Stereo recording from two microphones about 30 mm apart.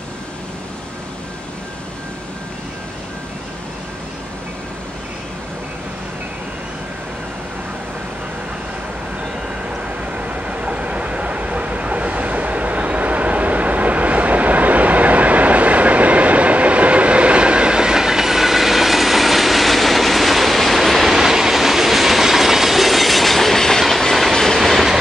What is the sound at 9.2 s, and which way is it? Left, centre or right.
Train, right.